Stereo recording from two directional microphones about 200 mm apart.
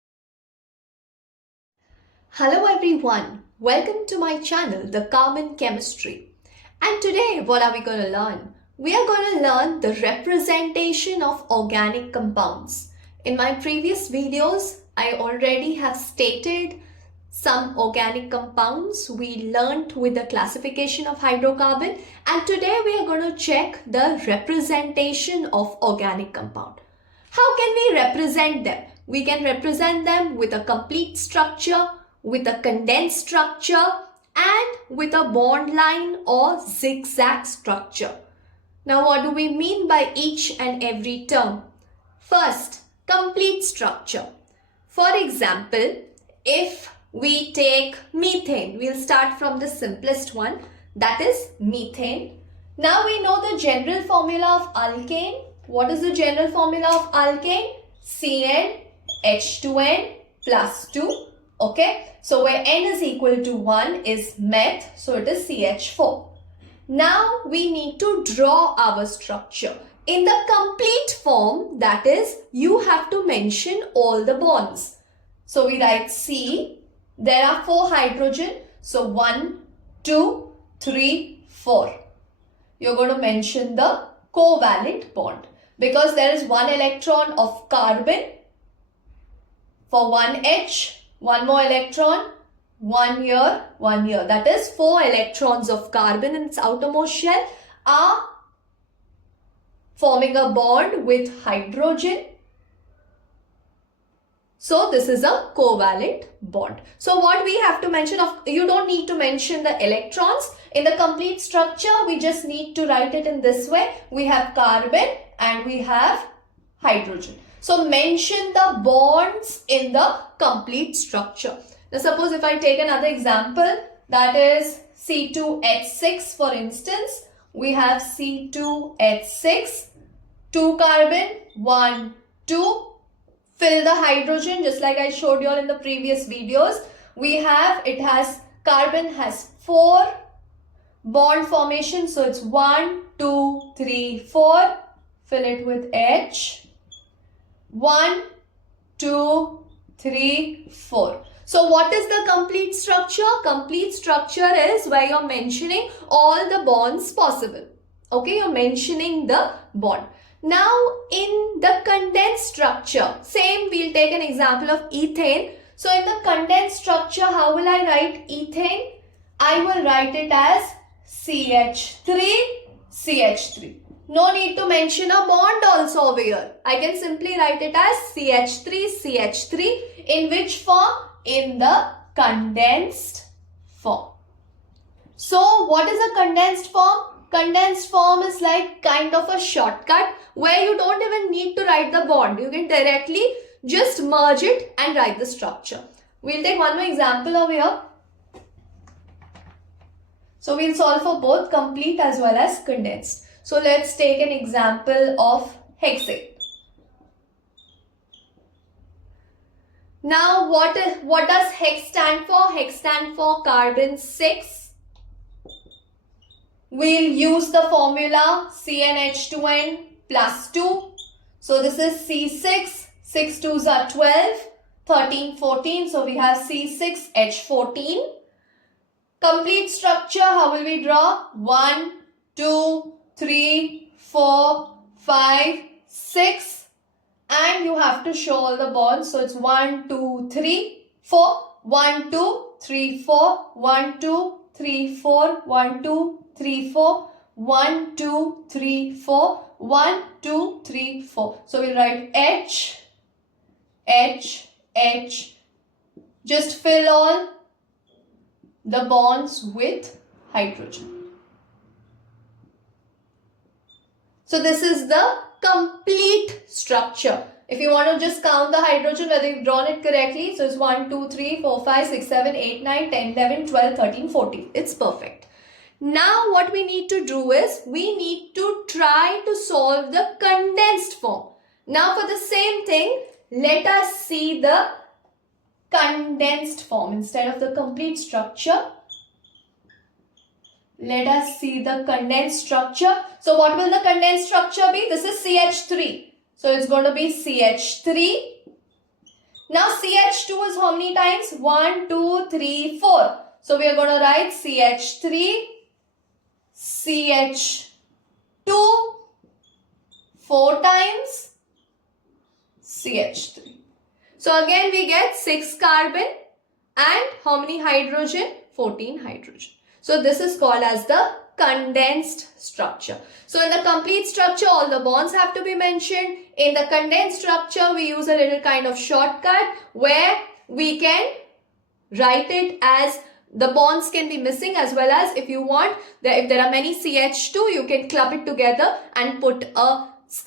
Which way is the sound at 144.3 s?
35° right (ahead or behind).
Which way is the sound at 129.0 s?
40° right (ahead or behind).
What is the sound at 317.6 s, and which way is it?
A woman's voice, 50° right (ahead or behind).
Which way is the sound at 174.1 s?
35° right (ahead or behind).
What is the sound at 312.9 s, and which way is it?
A woman's voice, 35° right (ahead or behind).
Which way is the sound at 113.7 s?
40° right (ahead or behind).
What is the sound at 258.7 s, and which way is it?
A woman's voice, 35° right (ahead or behind).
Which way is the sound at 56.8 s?
45° right (ahead or behind).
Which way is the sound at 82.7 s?
35° right (ahead or behind).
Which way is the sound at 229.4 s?
40° right (ahead or behind).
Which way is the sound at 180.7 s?
35° right (ahead or behind).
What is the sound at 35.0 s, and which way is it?
A woman's voice, 50° right (ahead or behind).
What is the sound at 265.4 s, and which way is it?
Child singing, 50° right (ahead or behind).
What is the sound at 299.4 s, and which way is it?
A woman's voice, 40° right (ahead or behind).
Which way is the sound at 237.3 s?
40° right (ahead or behind).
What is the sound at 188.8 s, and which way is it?
A woman's voice, 40° right (ahead or behind).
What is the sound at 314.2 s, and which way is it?
A woman's voice, 50° right (ahead or behind).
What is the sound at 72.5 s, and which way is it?
A woman's voice, 50° right (ahead or behind).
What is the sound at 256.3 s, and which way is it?
A woman's voice, 35° right (ahead or behind).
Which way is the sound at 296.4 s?
35° right (ahead or behind).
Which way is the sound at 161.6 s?
45° right (ahead or behind).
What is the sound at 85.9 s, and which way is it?
A woman's voice, 35° right (ahead or behind).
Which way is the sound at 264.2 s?
40° right (ahead or behind).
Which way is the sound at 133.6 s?
40° right (ahead or behind).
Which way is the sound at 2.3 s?
45° right (ahead or behind).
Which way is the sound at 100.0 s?
40° right (ahead or behind).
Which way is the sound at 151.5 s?
40° right (ahead or behind).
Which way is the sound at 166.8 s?
40° right (ahead or behind).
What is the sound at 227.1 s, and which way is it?
A woman's voice, 40° right (ahead or behind).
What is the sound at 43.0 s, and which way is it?
A woman's voice, 55° right (ahead or behind).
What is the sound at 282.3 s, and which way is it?
A woman's voice, 45° right (ahead or behind).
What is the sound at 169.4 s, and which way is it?
A woman's voice, 35° right (ahead or behind).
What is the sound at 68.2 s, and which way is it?
Speech, 45° right (ahead or behind).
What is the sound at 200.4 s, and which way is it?
Speech, 35° right (ahead or behind).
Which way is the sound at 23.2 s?
45° right (ahead or behind).